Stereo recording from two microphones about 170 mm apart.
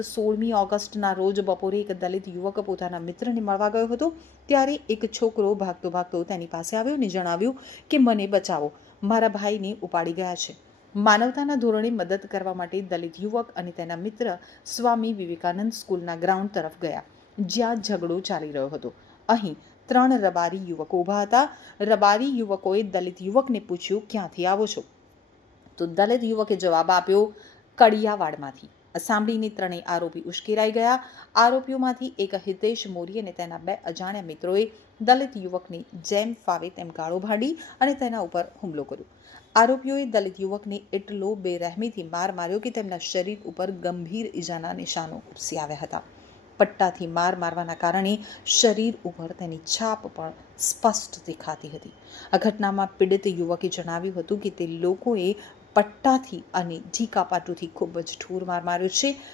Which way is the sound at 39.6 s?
15° left (ahead or behind).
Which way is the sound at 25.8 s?
20° left (ahead or behind).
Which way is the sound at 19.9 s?
20° left (ahead or behind).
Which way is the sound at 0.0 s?
15° left (ahead or behind).